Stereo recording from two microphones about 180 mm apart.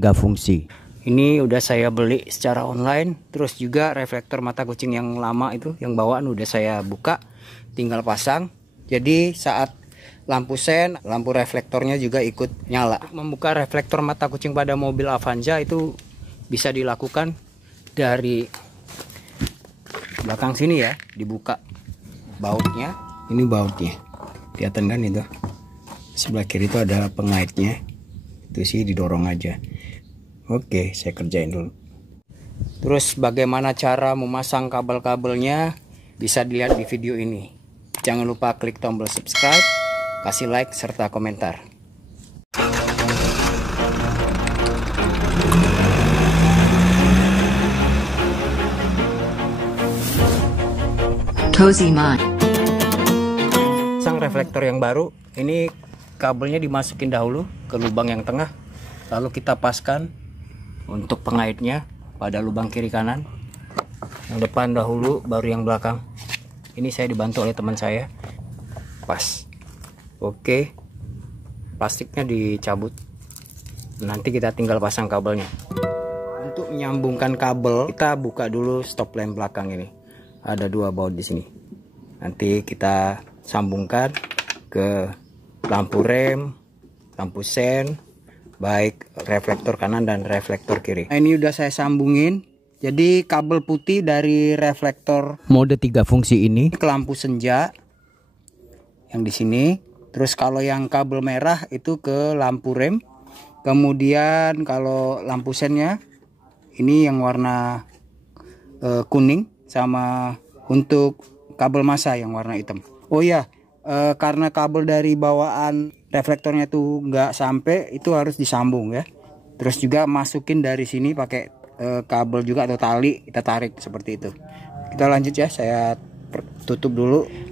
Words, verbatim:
gak fungsi. Ini udah saya beli secara online. Terus juga reflektor mata kucing yang lama itu, yang bawaan udah saya buka, tinggal pasang. Jadi saat lampu sen, lampu reflektornya juga ikut nyala. Membuka reflektor mata kucing pada mobil Avanza itu bisa dilakukan dari belakang sini ya, dibuka bautnya. Ini bautnya, kelihatan kan itu. Sebelah kiri itu ada pengaitnya. Itu sih didorong aja. Oke, saya kerjain dulu. Terus bagaimana cara memasang kabel-kabelnya bisa dilihat di video ini. Jangan lupa klik tombol subscribe, kasih like serta komentar. Tozima. Pasang reflektor yang baru, ini kabelnya dimasukin dahulu ke lubang yang tengah, lalu kita paskan untuk pengaitnya pada lubang kiri kanan. Yang depan dahulu, baru yang belakang. Ini saya dibantu oleh teman saya. Pas. Oke. Plastiknya dicabut. Nanti kita tinggal pasang kabelnya. Untuk menyambungkan kabel, kita buka dulu stop lamp belakang ini. Ada dua baut di sini. Nanti kita sambungkan ke lampu rem, lampu sen, baik reflektor kanan dan reflektor kiri. Nah, ini udah saya sambungin. Jadi kabel putih dari reflektor mode tiga fungsi ini ke lampu senja yang di sini. Terus kalau yang kabel merah itu ke lampu rem. Kemudian kalau lampu sennya ini yang warna uh, kuning, sama untuk kabel massa yang warna hitam. Oh ya, uh, karena kabel dari bawaan reflektornya tuh nggak sampai, itu harus disambung ya. Terus juga masukin dari sini pakai e, kabel juga atau tali, kita tarik seperti itu. Kita lanjut ya, saya tutup dulu.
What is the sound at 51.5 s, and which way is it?
Music, centre (ahead or behind).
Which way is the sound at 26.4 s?
5° left (ahead or behind).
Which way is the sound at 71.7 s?
10° right (ahead or behind).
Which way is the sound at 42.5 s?
Centre (ahead or behind).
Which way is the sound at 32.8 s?
Centre (ahead or behind).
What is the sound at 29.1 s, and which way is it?
Speech, 5° left (ahead or behind).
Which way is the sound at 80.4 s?
20° left (ahead or behind).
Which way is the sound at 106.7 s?
Centre (ahead or behind).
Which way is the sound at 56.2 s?
5° right (ahead or behind).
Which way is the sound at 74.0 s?
10° right (ahead or behind).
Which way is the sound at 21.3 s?
Centre (ahead or behind).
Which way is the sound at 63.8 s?
10° right (ahead or behind).